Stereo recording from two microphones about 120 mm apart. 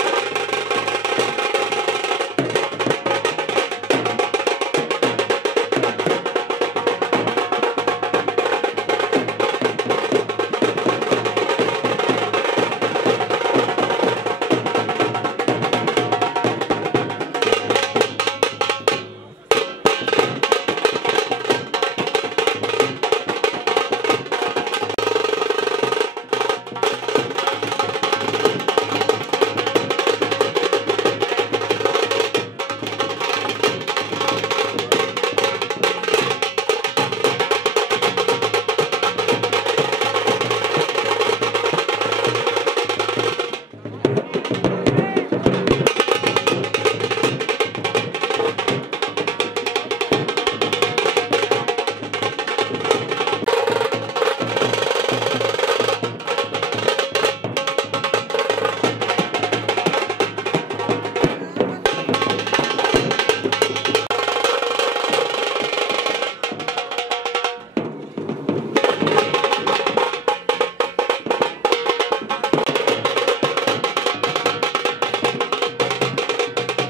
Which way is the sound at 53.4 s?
10° right (ahead or behind).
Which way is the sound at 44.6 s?
30° right (ahead or behind).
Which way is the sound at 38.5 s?
30° right (ahead or behind).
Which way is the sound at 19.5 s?
30° right (ahead or behind).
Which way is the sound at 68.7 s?
25° right (ahead or behind).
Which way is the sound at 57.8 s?
30° right (ahead or behind).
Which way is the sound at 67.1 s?
30° right (ahead or behind).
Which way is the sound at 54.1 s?
25° right (ahead or behind).